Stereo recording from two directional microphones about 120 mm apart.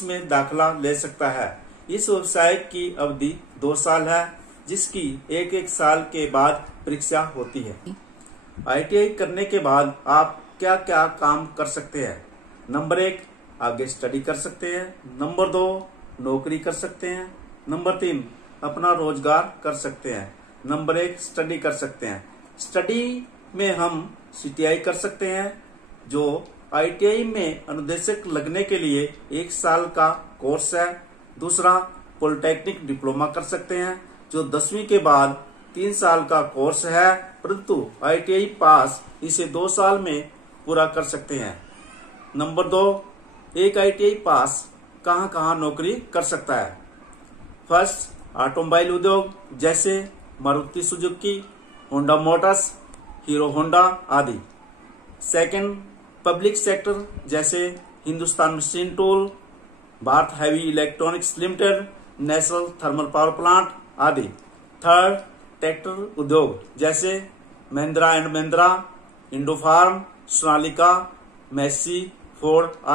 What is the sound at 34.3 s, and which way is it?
Speech, 10° left (ahead or behind).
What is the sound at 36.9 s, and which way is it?
Speech, 45° left (ahead or behind).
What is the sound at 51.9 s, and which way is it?
A man's voice, 20° left (ahead or behind).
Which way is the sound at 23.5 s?
35° left (ahead or behind).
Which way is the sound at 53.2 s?
20° left (ahead or behind).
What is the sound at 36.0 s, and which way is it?
A man's voice, 45° left (ahead or behind).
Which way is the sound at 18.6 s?
40° left (ahead or behind).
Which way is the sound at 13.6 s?
40° left (ahead or behind).